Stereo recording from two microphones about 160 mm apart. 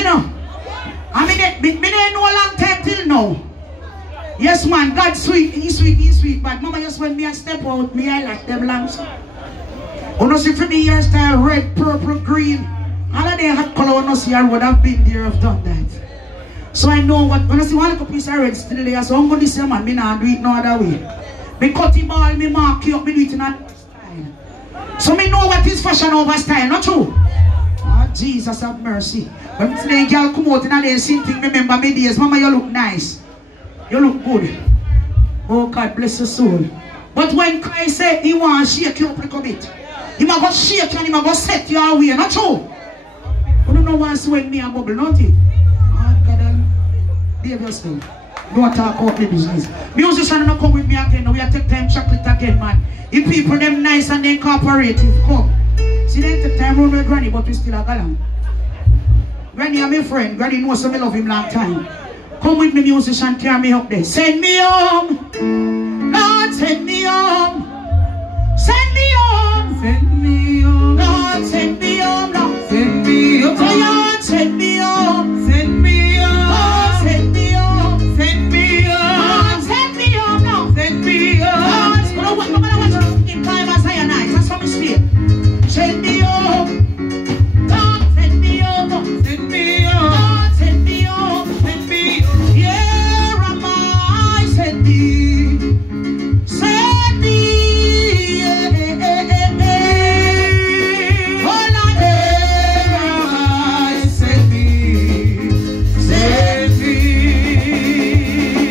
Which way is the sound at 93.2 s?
15° left (ahead or behind).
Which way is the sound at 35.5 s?
15° left (ahead or behind).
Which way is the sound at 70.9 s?
15° left (ahead or behind).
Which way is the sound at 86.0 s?
15° left (ahead or behind).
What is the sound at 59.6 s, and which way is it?
A man's voice, 15° left (ahead or behind).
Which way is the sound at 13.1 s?
15° left (ahead or behind).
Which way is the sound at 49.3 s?
15° left (ahead or behind).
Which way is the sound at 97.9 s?
15° left (ahead or behind).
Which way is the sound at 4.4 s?
15° left (ahead or behind).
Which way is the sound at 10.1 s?
15° left (ahead or behind).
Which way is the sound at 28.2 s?
15° left (ahead or behind).